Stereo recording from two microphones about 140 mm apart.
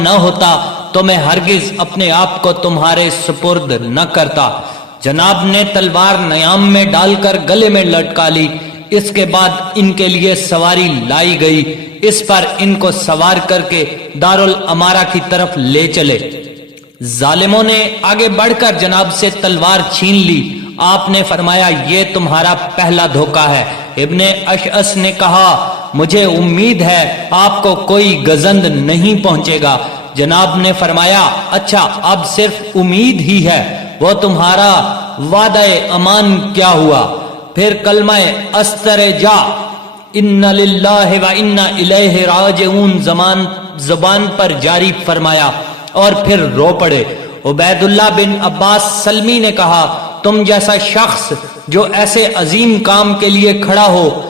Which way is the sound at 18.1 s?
35° left (ahead or behind).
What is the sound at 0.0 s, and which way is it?
A man's voice, 35° left (ahead or behind).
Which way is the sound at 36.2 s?
35° left (ahead or behind).